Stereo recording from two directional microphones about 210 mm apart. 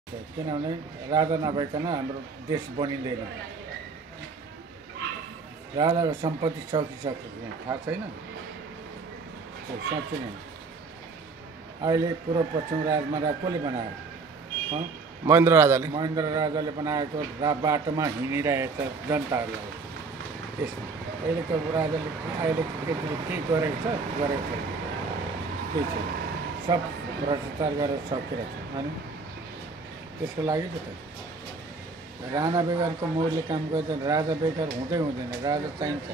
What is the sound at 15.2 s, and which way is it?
A man's voice, 10° right (ahead or behind).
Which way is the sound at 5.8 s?
20° right (ahead or behind).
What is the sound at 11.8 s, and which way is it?
Speech, 15° right (ahead or behind).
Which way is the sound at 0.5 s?
20° right (ahead or behind).